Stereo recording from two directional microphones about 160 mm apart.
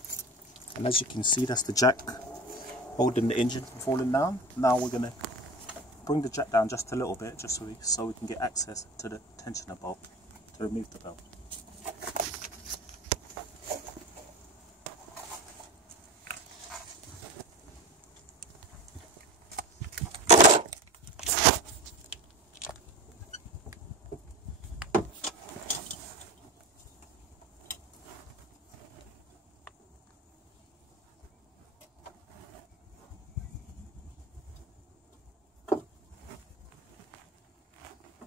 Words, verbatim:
And as you can see, that's the jack holding the engine from falling down. Now we're going to bring the jack down just a little bit, just so we, so we can get access to the tensioner bolt to remove the belt.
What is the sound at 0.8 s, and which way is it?
Speech, 30° left (ahead or behind).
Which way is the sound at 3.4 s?
20° left (ahead or behind).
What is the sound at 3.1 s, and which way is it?
Speech, 40° left (ahead or behind).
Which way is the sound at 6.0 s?
25° left (ahead or behind).